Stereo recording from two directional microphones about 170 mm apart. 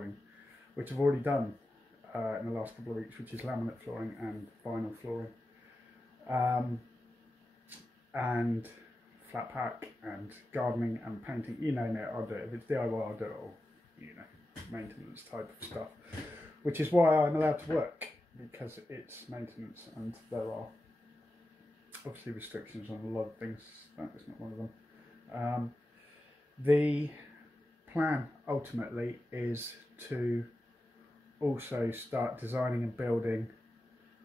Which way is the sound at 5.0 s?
15° right (ahead or behind).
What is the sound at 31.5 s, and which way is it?
Speech, 15° right (ahead or behind).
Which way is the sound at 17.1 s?
15° right (ahead or behind).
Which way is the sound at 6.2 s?
15° right (ahead or behind).